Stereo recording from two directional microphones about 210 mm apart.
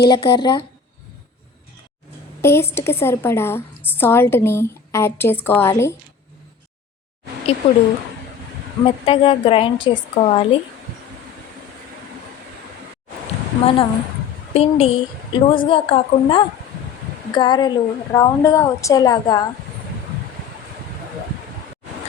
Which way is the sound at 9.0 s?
25° left (ahead or behind).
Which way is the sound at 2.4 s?
15° left (ahead or behind).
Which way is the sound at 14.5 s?
30° left (ahead or behind).